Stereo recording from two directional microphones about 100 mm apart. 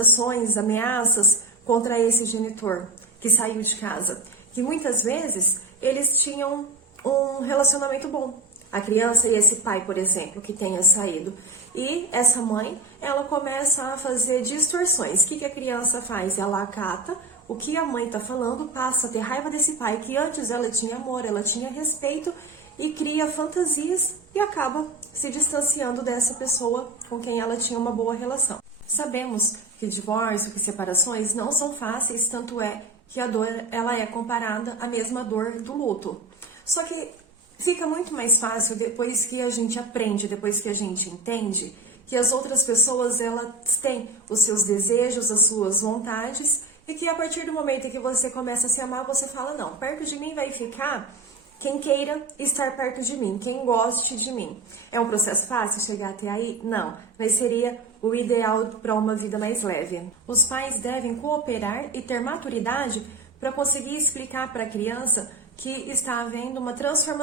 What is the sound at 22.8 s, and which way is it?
A woman's voice, 30° left (ahead or behind).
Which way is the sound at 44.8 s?
25° left (ahead or behind).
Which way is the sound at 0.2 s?
25° left (ahead or behind).